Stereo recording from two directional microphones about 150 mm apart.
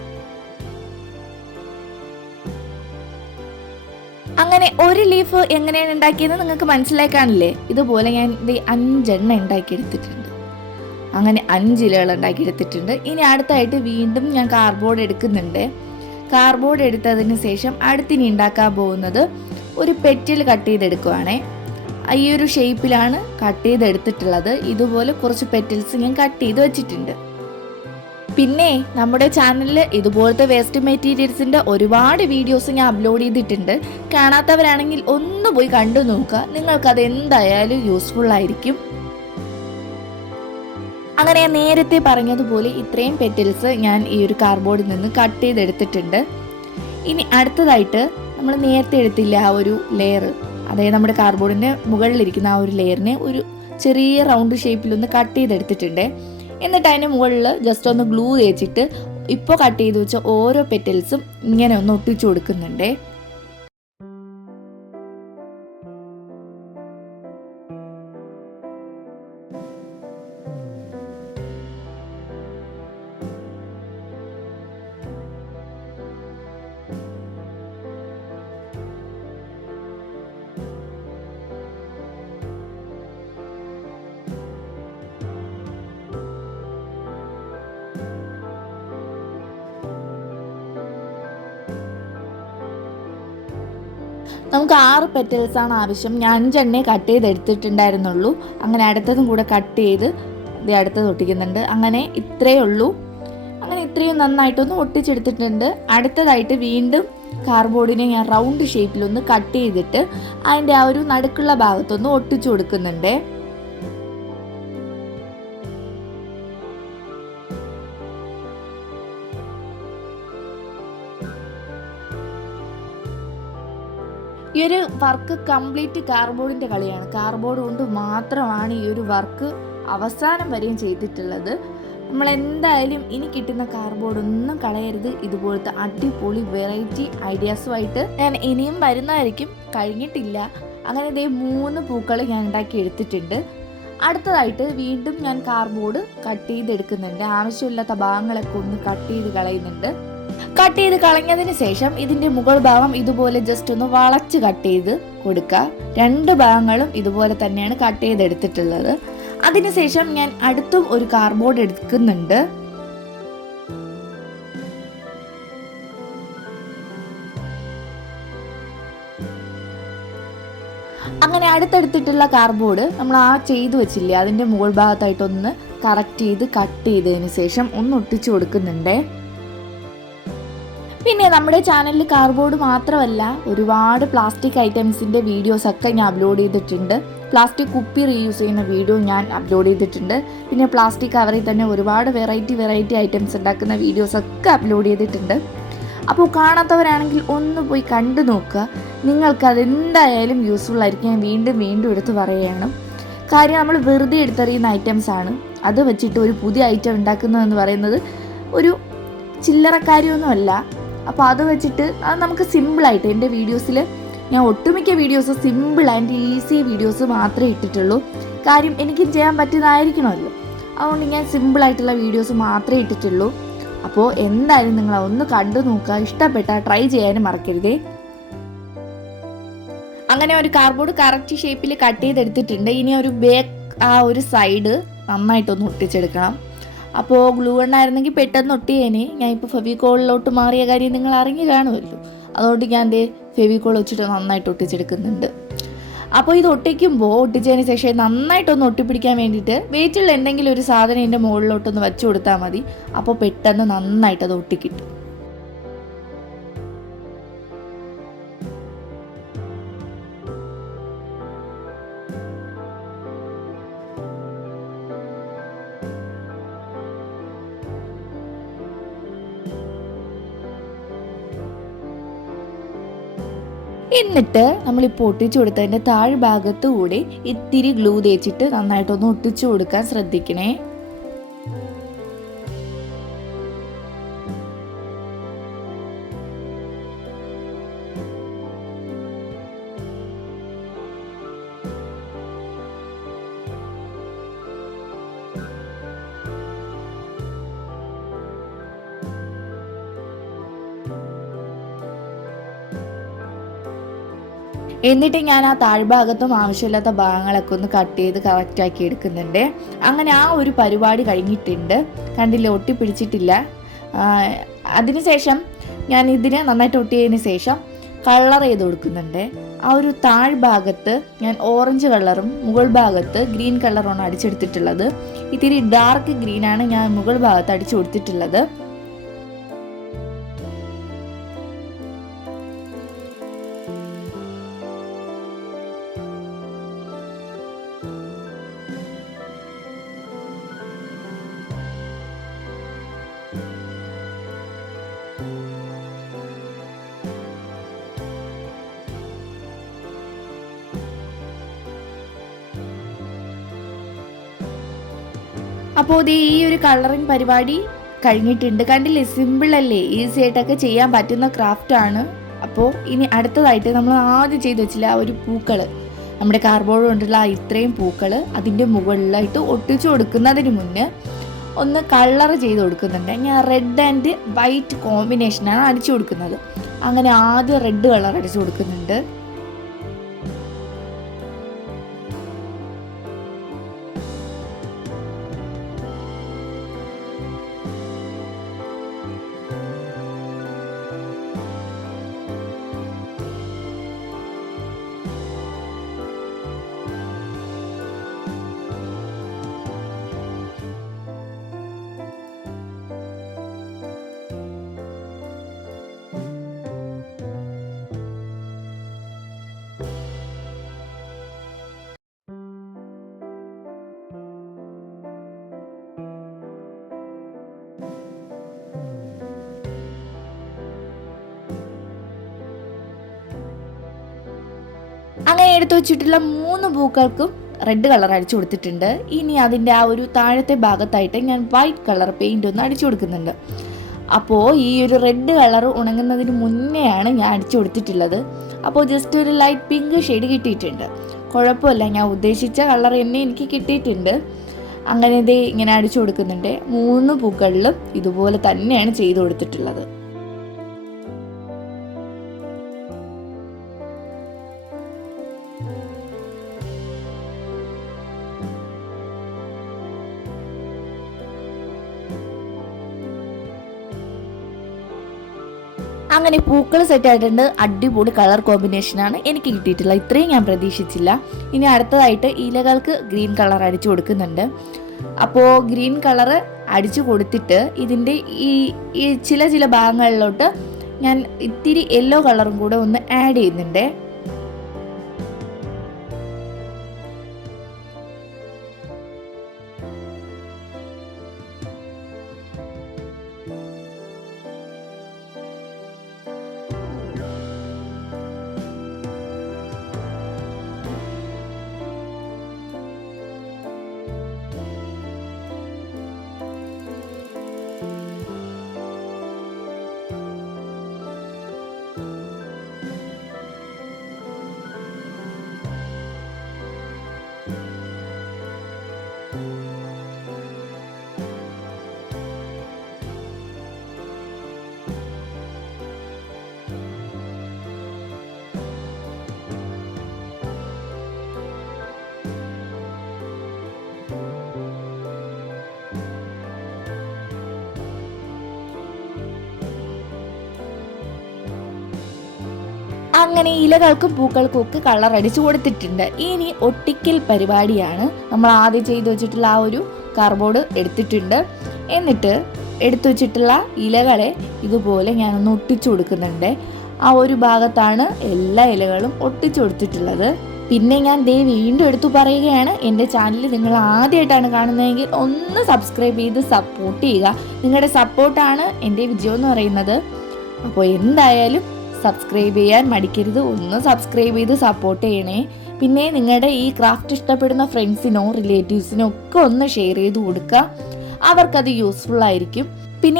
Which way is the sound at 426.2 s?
35° left (ahead or behind).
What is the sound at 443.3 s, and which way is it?
A woman's voice, 40° left (ahead or behind).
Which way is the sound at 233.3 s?
50° left (ahead or behind).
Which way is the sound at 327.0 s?
50° left (ahead or behind).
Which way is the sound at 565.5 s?
40° left (ahead or behind).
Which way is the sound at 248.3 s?
55° left (ahead or behind).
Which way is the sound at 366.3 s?
55° left (ahead or behind).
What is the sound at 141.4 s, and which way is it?
Speech, 20° left (ahead or behind).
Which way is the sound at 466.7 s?
60° left (ahead or behind).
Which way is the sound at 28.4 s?
60° left (ahead or behind).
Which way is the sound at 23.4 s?
60° left (ahead or behind).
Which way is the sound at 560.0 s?
45° left (ahead or behind).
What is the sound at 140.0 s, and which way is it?
A woman's voice, 50° left (ahead or behind).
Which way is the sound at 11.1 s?
55° left (ahead or behind).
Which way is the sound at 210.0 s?
25° left (ahead or behind).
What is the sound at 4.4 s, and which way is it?
A woman's voice, 60° left (ahead or behind).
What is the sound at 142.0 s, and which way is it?
A woman's voice, 35° left (ahead or behind).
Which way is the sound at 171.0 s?
40° left (ahead or behind).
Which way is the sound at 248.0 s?
35° left (ahead or behind).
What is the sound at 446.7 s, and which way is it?
Speech, 25° left (ahead or behind).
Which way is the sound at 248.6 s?
40° left (ahead or behind).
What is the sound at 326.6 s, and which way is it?
Music, 50° left (ahead or behind).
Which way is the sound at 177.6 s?
15° left (ahead or behind).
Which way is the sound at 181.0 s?
40° left (ahead or behind).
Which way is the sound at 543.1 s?
55° left (ahead or behind).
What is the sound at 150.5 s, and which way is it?
A woman's voice, 60° left (ahead or behind).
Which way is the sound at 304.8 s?
55° left (ahead or behind).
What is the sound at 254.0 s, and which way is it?
A woman's voice, 45° left (ahead or behind).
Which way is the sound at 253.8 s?
30° left (ahead or behind).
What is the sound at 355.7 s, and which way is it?
A woman's voice, 50° left (ahead or behind).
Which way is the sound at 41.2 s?
70° left (ahead or behind).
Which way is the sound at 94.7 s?
40° left (ahead or behind).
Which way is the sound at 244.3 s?
45° left (ahead or behind).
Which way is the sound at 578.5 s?
45° left (ahead or behind).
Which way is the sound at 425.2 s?
60° left (ahead or behind).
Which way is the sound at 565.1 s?
25° left (ahead or behind).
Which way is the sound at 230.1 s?
50° left (ahead or behind).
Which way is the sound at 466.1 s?
65° left (ahead or behind).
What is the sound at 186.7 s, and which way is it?
Speech, 35° left (ahead or behind).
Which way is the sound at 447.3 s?
45° left (ahead or behind).